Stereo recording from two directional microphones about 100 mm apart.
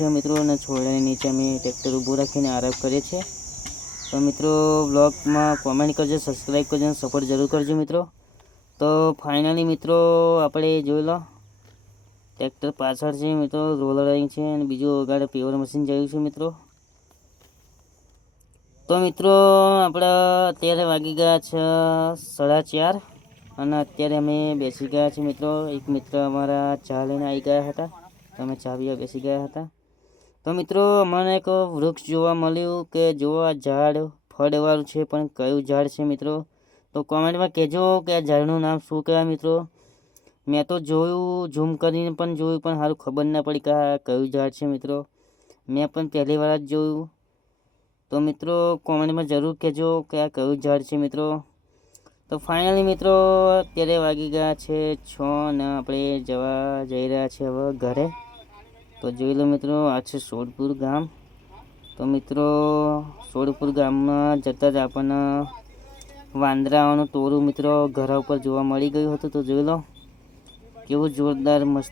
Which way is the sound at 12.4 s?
40° left (ahead or behind).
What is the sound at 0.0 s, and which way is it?
Speech, 35° left (ahead or behind).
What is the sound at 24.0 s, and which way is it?
Speech, 40° left (ahead or behind).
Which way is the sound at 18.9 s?
45° left (ahead or behind).